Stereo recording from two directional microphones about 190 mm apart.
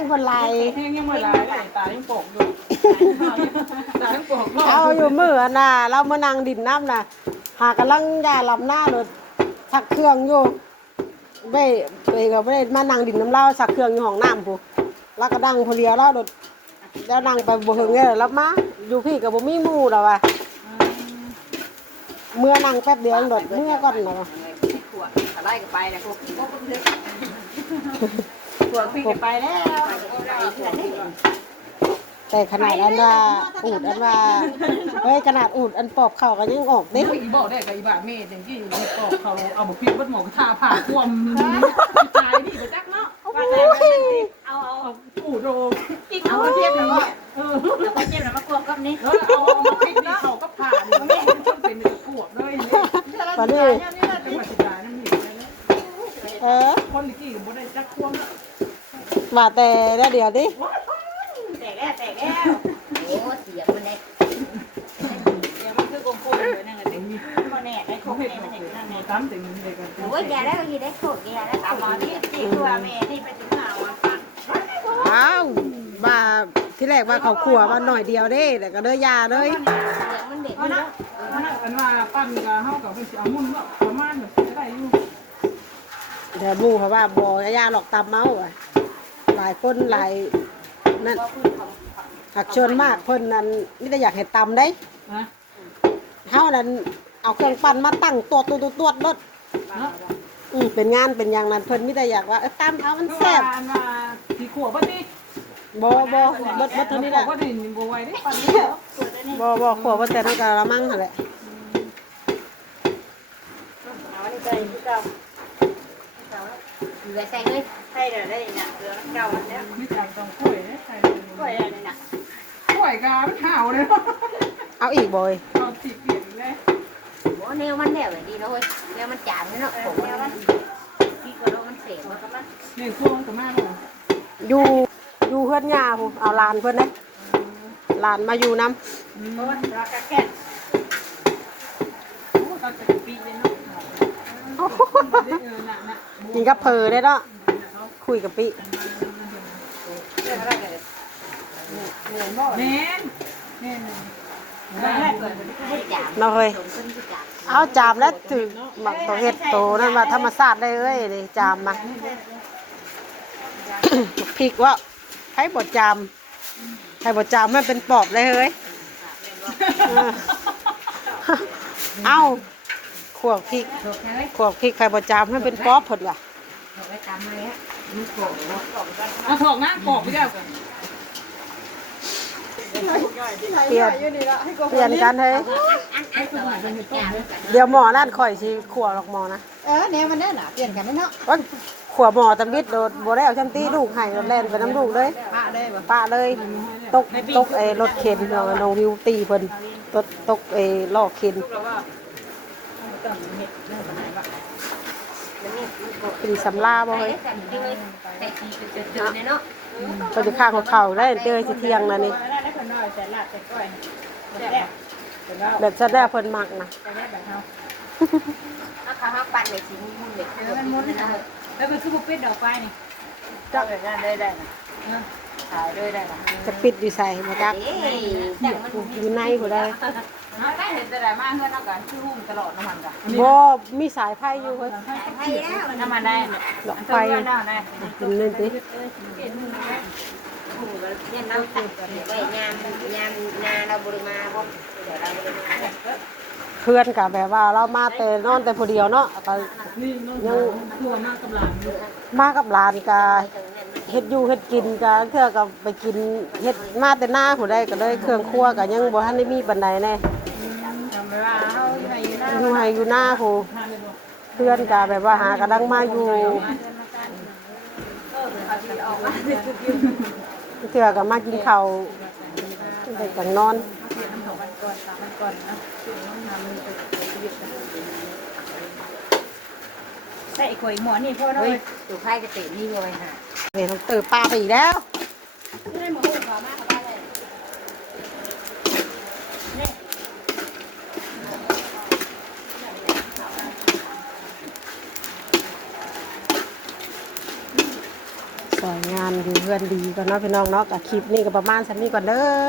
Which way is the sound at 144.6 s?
15° right (ahead or behind).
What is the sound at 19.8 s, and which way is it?
A woman's voice, 5° right (ahead or behind).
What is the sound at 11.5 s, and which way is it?
Speech, 25° left (ahead or behind).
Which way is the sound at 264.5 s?
10° right (ahead or behind).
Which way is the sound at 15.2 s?
15° left (ahead or behind).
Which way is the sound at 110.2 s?
20° left (ahead or behind).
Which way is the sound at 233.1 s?
10° right (ahead or behind).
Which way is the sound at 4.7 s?
15° left (ahead or behind).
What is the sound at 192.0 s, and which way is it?
Speech, 10° right (ahead or behind).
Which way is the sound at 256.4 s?
5° right (ahead or behind).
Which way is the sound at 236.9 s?
5° right (ahead or behind).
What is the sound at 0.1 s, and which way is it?
Speech, 25° left (ahead or behind).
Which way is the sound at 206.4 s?
5° right (ahead or behind).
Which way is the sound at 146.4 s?
20° right (ahead or behind).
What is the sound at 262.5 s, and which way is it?
Speech, centre (ahead or behind).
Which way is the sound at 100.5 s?
20° left (ahead or behind).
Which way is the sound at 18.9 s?
25° right (ahead or behind).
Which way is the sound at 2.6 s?
35° left (ahead or behind).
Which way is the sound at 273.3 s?
5° right (ahead or behind).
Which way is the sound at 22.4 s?
25° left (ahead or behind).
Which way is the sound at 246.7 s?
5° right (ahead or behind).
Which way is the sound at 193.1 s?
15° right (ahead or behind).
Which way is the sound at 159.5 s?
5° right (ahead or behind).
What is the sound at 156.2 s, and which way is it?
A woman's voice, 10° right (ahead or behind).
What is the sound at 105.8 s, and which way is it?
Speech, 30° left (ahead or behind).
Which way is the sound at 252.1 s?
15° right (ahead or behind).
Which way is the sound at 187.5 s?
10° right (ahead or behind).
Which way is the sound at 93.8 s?
30° left (ahead or behind).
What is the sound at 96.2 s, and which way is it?
A woman's voice, 25° left (ahead or behind).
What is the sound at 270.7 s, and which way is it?
Speech, 5° right (ahead or behind).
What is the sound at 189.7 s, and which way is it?
Speech, 45° left (ahead or behind).